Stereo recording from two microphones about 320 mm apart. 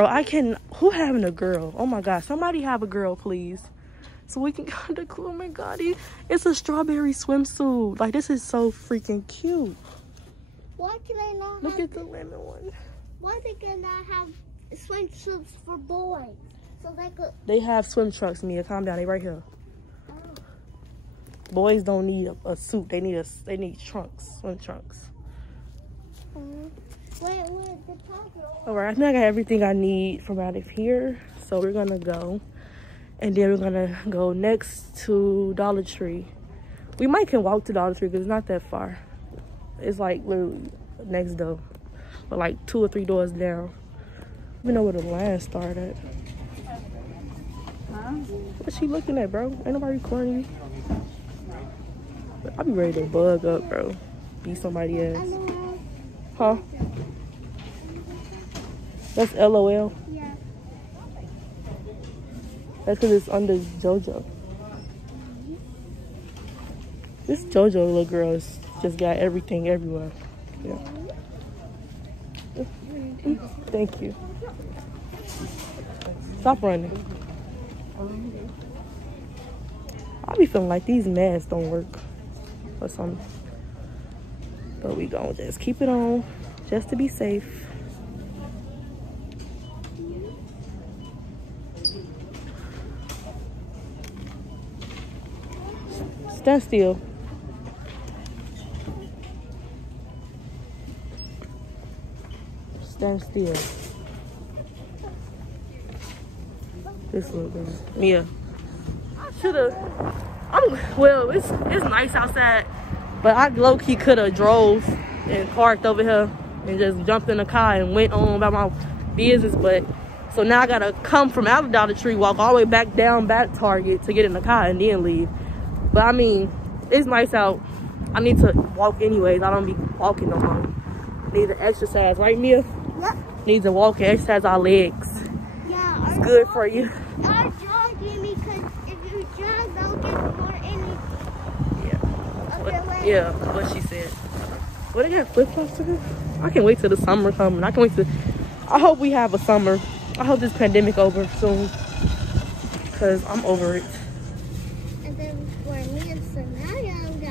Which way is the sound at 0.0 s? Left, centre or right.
Centre.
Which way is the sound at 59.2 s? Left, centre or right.
Centre.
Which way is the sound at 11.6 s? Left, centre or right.
Centre.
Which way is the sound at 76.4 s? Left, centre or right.
Centre.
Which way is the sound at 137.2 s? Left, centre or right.
Left.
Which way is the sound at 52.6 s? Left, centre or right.
Centre.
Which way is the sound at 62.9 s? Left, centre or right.
Centre.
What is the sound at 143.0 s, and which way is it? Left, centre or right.
Speech, centre.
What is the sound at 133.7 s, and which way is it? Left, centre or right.
Speech, centre.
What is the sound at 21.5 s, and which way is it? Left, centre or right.
Speech, centre.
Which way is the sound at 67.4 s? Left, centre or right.
Centre.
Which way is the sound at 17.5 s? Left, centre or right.
Centre.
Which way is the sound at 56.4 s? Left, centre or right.
Centre.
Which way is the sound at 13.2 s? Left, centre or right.
Centre.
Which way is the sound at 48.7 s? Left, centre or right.
Centre.